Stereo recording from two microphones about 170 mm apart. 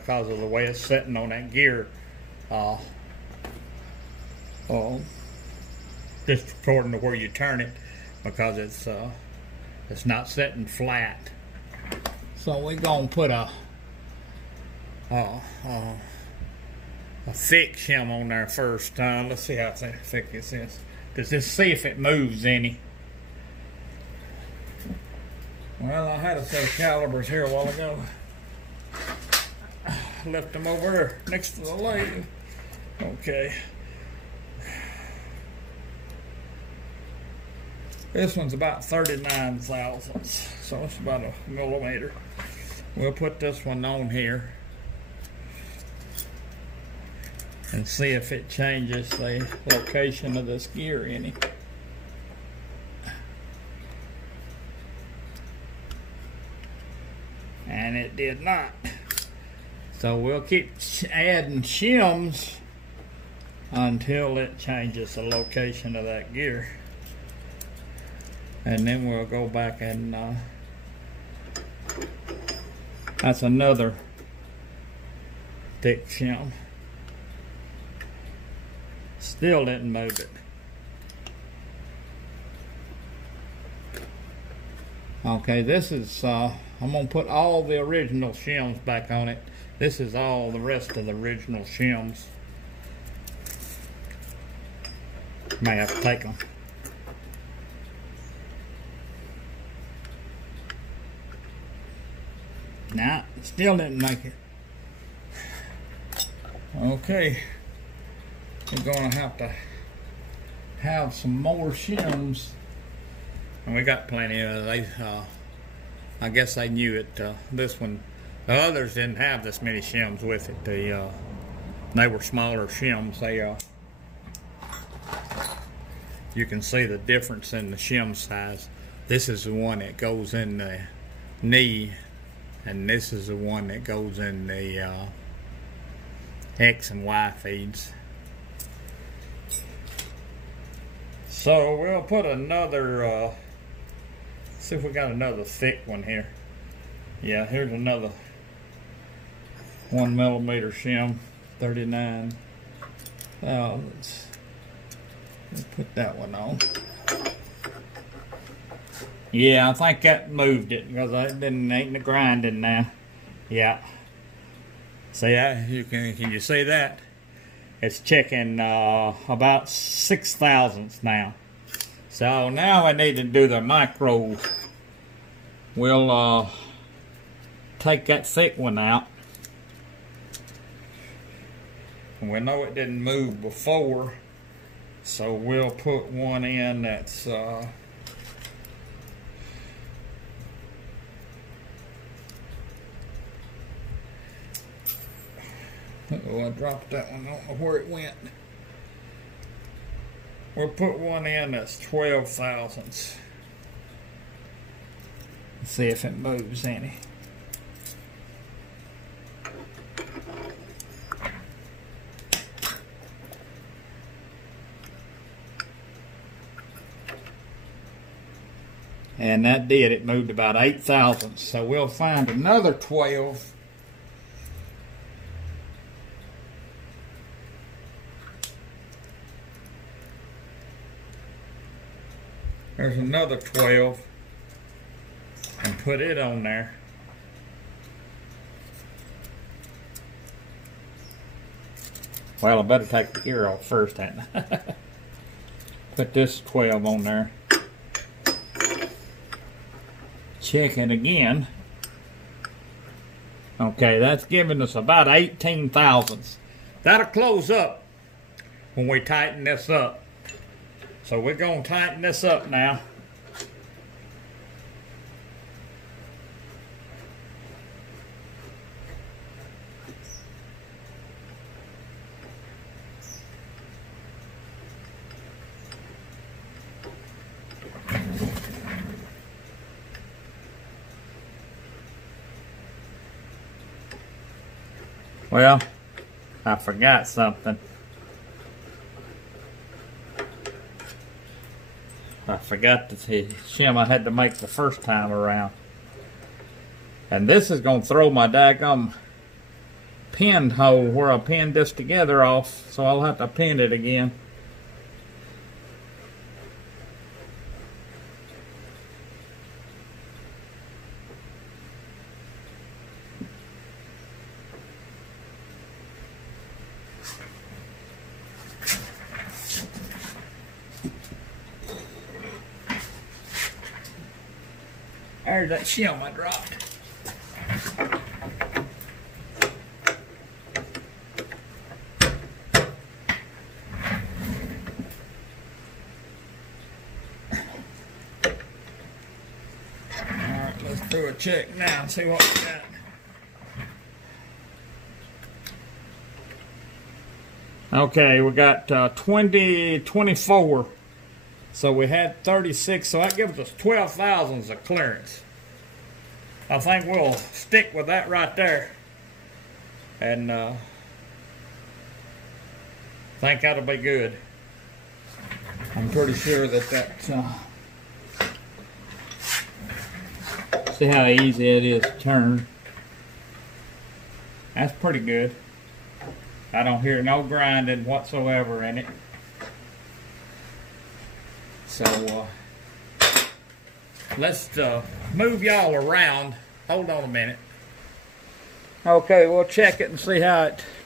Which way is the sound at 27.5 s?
40° right (ahead or behind).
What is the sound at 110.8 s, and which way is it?
Speech, 60° right (ahead or behind).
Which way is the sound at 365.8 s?
50° right (ahead or behind).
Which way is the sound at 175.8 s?
35° right (ahead or behind).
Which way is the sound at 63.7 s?
50° right (ahead or behind).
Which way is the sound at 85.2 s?
50° right (ahead or behind).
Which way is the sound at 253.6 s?
35° right (ahead or behind).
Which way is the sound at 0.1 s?
65° right (ahead or behind).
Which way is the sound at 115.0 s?
70° right (ahead or behind).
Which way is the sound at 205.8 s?
50° right (ahead or behind).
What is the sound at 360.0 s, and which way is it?
Speech, 80° right.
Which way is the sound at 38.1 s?
75° right (ahead or behind).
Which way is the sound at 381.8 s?
90° right.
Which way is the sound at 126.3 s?
80° right.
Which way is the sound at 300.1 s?
25° right (ahead or behind).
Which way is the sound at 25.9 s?
80° right.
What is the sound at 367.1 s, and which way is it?
Speech, 60° right (ahead or behind).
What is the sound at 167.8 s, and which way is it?
Speech, 60° right (ahead or behind).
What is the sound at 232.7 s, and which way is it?
Speech, 85° right.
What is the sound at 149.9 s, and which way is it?
Speech, 45° right (ahead or behind).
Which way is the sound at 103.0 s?
55° right (ahead or behind).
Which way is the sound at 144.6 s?
70° right (ahead or behind).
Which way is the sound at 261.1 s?
65° right (ahead or behind).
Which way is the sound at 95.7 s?
60° right (ahead or behind).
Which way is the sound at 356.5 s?
70° right (ahead or behind).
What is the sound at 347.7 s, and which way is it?
Speech, 35° right (ahead or behind).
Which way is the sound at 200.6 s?
80° right.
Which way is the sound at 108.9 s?
90° right.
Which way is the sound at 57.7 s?
55° right (ahead or behind).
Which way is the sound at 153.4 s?
55° right (ahead or behind).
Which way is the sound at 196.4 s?
70° right (ahead or behind).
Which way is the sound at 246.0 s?
35° right (ahead or behind).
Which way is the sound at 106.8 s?
65° right (ahead or behind).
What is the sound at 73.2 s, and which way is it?
Speech, 45° right (ahead or behind).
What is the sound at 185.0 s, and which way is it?
Speech, 75° right (ahead or behind).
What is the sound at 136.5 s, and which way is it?
Speech, 75° right (ahead or behind).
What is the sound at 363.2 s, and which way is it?
Speech, 75° right (ahead or behind).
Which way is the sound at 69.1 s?
65° right (ahead or behind).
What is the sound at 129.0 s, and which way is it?
Speech, 60° right (ahead or behind).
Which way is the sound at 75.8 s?
60° right (ahead or behind).